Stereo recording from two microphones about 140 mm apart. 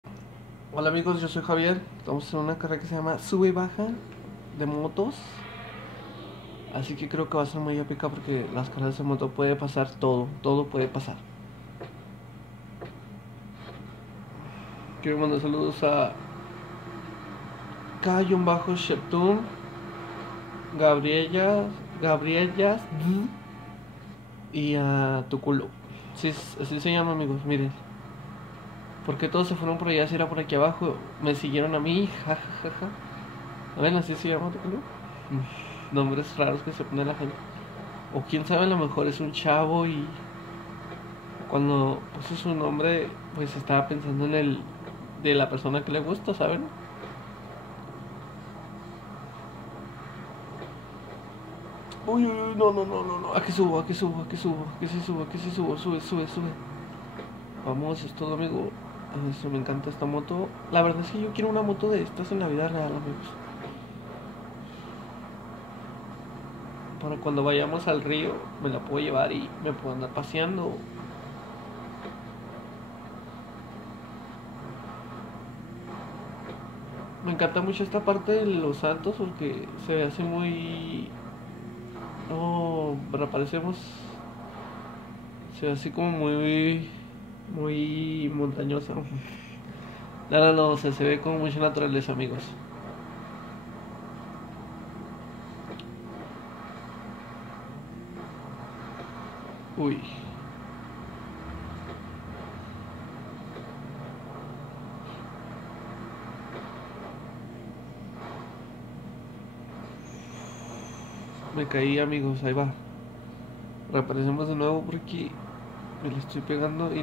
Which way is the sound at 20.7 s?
45° left (ahead or behind).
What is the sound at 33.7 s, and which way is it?
Speech, 40° left (ahead or behind).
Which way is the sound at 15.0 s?
65° left (ahead or behind).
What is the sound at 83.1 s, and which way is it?
Speech, 45° left (ahead or behind).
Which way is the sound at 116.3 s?
55° left (ahead or behind).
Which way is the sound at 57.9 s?
50° left (ahead or behind).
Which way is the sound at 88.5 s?
45° left (ahead or behind).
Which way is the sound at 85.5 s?
45° left (ahead or behind).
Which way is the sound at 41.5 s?
55° left (ahead or behind).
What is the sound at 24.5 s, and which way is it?
Speech, 40° left (ahead or behind).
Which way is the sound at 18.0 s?
45° left (ahead or behind).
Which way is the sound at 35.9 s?
50° left (ahead or behind).